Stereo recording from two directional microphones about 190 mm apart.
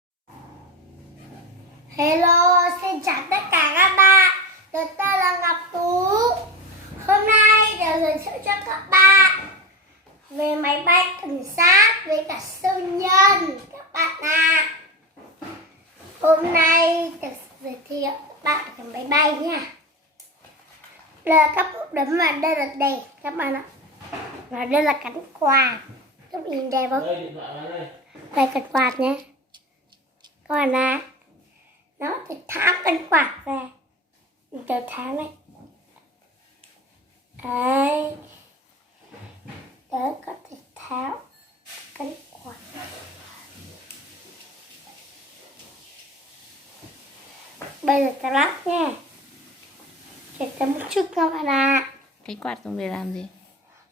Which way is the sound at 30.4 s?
5° right (ahead or behind).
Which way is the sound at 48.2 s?
5° right (ahead or behind).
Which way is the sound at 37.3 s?
10° right (ahead or behind).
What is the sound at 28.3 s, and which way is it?
A child's voice, 5° right (ahead or behind).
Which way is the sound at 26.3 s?
20° right (ahead or behind).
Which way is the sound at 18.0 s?
15° right (ahead or behind).